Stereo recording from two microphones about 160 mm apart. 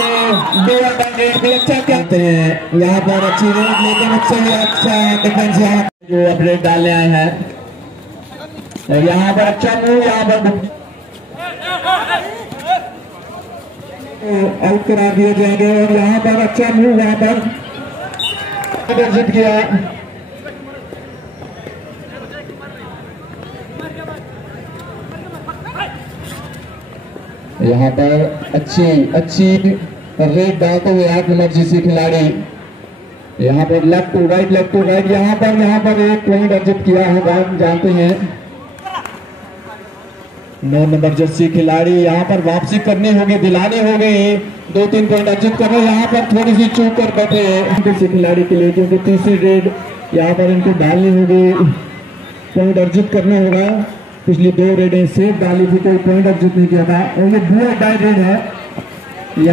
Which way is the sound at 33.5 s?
90° right.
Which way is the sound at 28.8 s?
90° right.